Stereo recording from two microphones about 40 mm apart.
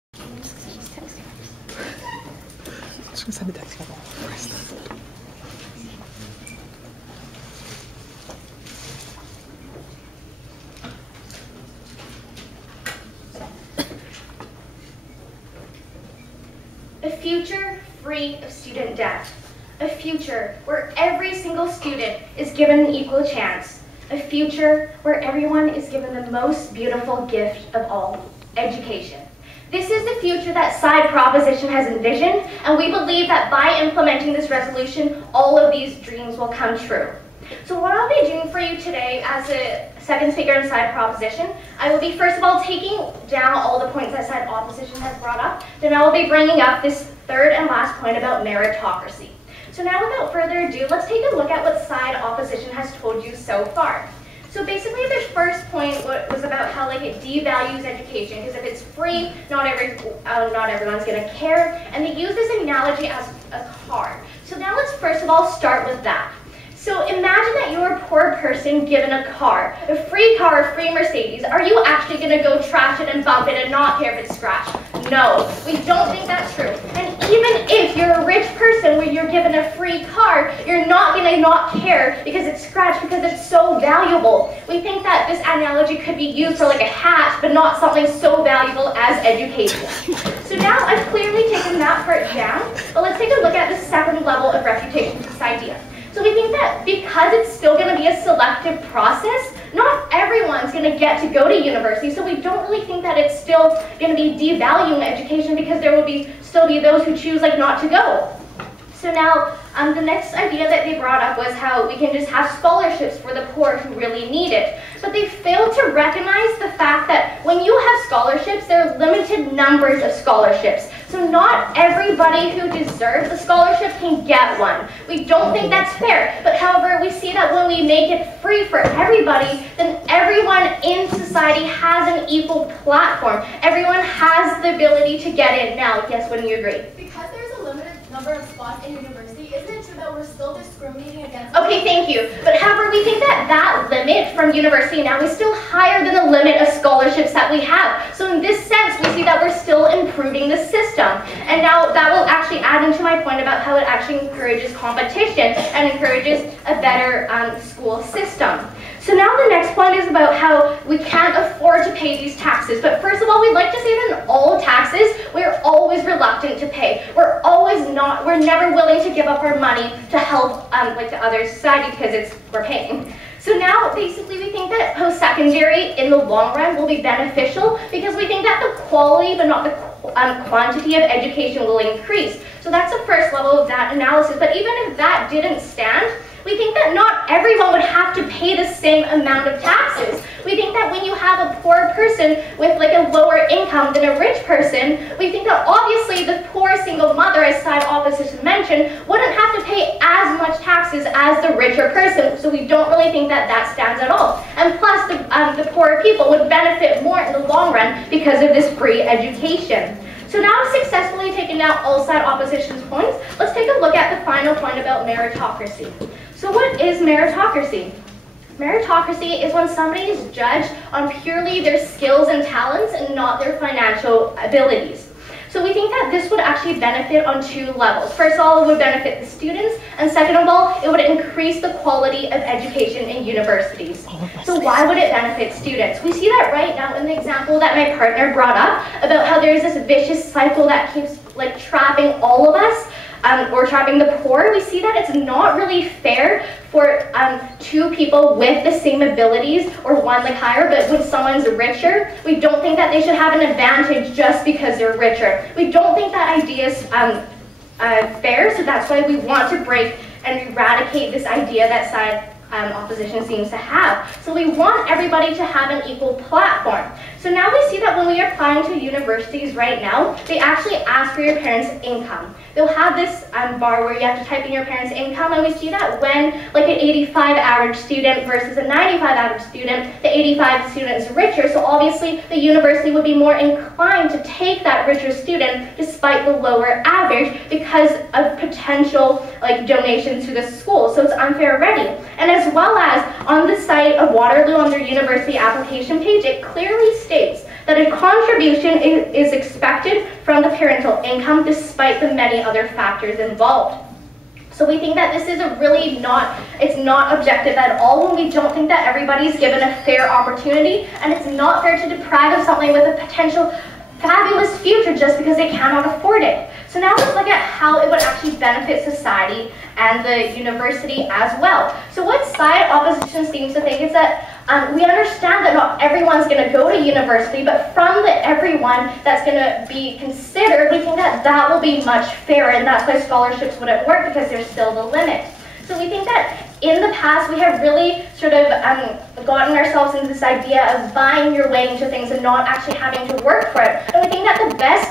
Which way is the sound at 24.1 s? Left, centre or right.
Centre.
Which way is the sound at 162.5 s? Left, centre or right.
Centre.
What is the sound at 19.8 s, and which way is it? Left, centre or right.
A woman's voice, centre.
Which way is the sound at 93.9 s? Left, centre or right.
Centre.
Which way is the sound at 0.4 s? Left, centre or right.
Right.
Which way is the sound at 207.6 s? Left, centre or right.
Centre.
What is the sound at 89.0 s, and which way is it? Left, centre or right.
A woman's voice, centre.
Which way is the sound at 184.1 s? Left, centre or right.
Centre.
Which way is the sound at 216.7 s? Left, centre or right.
Centre.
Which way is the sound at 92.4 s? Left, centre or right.
Centre.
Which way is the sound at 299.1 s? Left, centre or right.
Centre.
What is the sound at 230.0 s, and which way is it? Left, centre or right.
A woman's voice, centre.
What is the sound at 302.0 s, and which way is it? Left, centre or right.
A woman's voice, centre.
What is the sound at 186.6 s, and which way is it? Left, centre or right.
A woman's voice, centre.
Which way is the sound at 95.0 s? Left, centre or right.
Centre.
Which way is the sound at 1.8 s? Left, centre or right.
Centre.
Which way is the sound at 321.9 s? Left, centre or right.
Centre.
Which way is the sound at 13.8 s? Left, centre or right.
Right.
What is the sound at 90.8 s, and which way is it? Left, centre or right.
A woman's voice, centre.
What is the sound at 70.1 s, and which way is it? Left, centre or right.
A woman's voice, centre.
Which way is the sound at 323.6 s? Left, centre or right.
Centre.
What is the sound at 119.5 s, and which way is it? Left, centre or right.
A woman's voice, centre.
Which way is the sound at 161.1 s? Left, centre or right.
Centre.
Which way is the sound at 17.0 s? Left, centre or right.
Centre.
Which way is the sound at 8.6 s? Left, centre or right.
Centre.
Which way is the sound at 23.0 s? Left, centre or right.
Centre.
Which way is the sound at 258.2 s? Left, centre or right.
Centre.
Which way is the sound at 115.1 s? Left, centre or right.
Centre.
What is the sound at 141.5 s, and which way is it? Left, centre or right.
A woman's voice, centre.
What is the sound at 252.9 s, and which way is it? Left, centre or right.
A woman's voice, centre.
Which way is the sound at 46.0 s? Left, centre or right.
Centre.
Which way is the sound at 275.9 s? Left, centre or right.
Centre.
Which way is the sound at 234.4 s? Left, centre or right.
Centre.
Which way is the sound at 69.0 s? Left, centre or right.
Centre.